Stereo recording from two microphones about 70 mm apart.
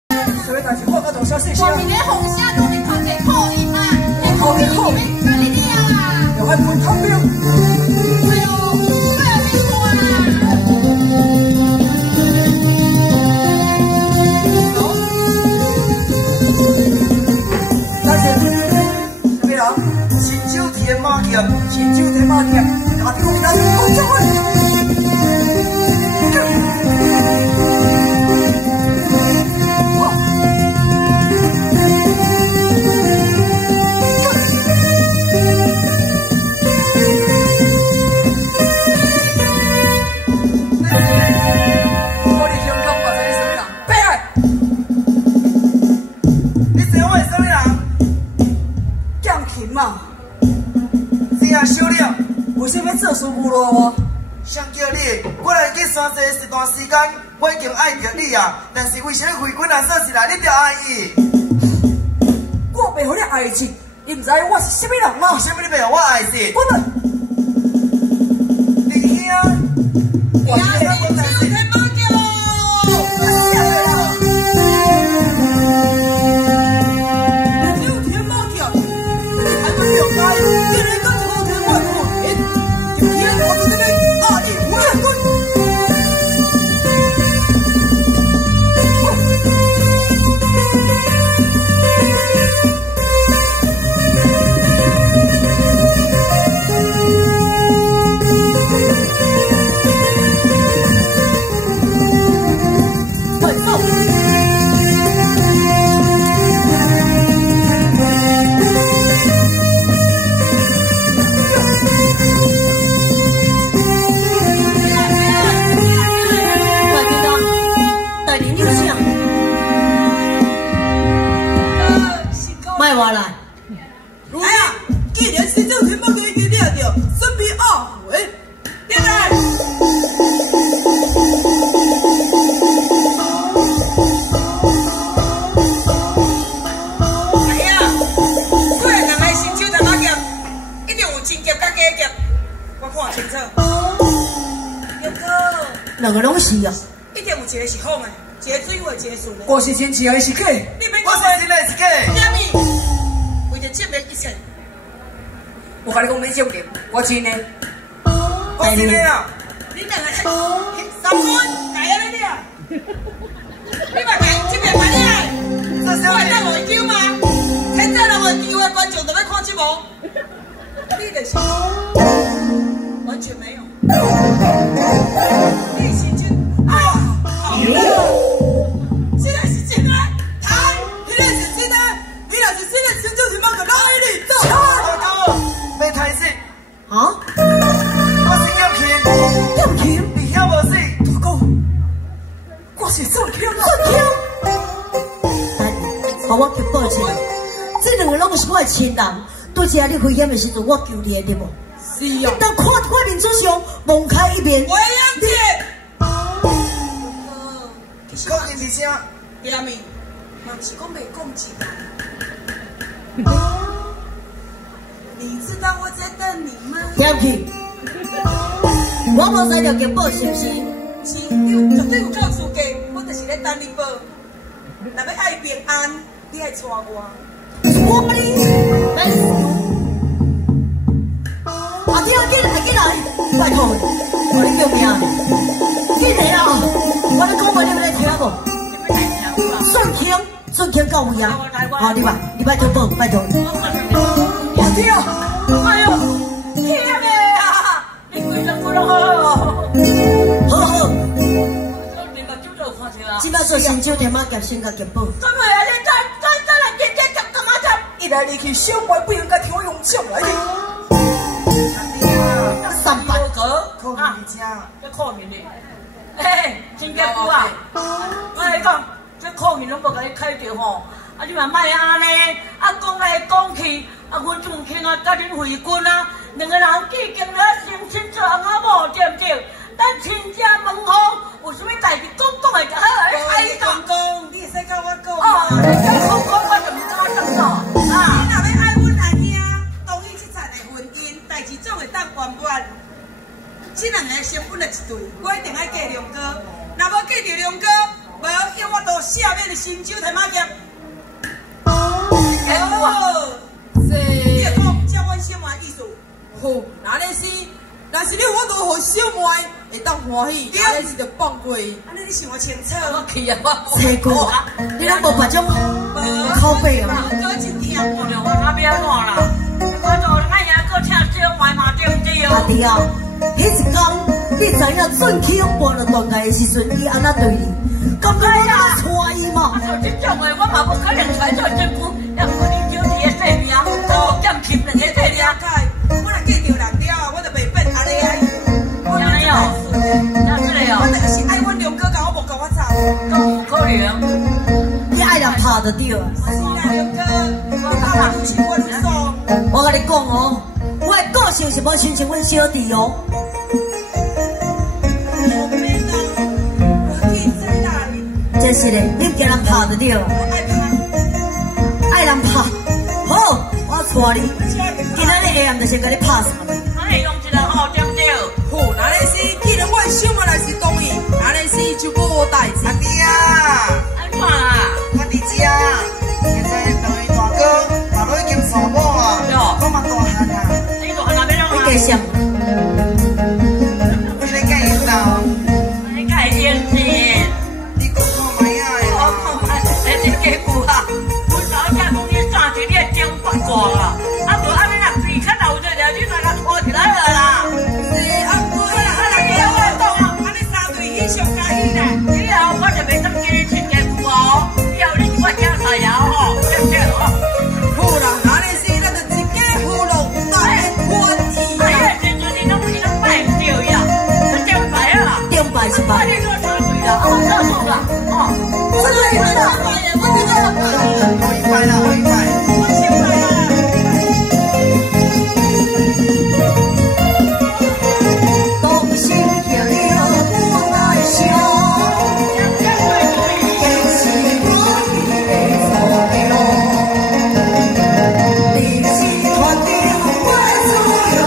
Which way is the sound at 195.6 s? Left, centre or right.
Right.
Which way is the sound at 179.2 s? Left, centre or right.
Right.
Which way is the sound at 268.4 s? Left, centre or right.
Right.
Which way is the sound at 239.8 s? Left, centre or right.
Right.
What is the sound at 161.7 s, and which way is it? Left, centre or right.
Speech, right.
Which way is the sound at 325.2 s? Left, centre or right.
Right.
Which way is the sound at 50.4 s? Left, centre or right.
Left.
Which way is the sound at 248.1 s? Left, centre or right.
Right.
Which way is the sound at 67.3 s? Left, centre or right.
Left.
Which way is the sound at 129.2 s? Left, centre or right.
Left.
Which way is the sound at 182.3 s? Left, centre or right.
Right.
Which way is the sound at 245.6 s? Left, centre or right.
Right.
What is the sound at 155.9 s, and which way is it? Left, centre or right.
Speech, right.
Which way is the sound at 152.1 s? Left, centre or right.
Left.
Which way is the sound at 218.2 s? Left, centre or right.
Left.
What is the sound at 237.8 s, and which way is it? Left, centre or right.
Music, right.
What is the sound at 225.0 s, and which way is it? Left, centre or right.
A woman's voice, right.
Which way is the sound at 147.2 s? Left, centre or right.
Right.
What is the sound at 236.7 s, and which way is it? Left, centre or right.
Music, left.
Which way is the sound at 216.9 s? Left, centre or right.
Right.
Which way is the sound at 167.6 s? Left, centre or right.
Right.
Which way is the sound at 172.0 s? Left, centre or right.
Right.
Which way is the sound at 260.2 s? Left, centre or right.
Left.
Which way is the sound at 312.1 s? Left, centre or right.
Right.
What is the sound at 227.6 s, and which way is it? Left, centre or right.
Music, right.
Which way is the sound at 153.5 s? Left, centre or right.
Right.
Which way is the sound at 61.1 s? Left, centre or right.
Left.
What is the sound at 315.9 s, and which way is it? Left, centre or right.
Speech, right.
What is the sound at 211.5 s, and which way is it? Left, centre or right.
Music, left.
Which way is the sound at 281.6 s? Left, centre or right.
Right.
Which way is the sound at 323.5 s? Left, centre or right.
Right.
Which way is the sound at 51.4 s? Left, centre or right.
Right.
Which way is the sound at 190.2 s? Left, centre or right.
Right.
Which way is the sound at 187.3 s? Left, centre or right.
Right.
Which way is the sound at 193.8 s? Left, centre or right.
Right.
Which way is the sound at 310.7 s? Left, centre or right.
Left.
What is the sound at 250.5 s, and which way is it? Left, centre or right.
Music, right.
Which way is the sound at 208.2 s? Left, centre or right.
Right.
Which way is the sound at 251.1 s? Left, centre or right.
Right.